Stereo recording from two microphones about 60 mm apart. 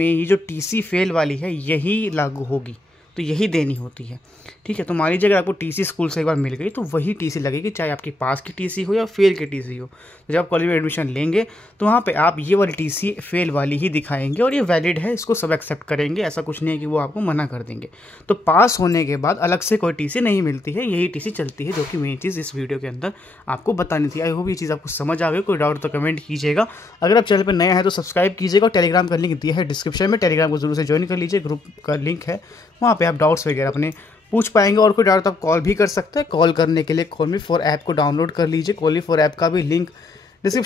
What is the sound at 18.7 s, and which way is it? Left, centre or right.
Speech, left.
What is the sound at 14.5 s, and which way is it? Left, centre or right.
Speech, centre.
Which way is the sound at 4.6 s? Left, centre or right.
Centre.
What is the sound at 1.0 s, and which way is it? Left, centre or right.
Speech, centre.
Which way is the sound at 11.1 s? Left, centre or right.
Centre.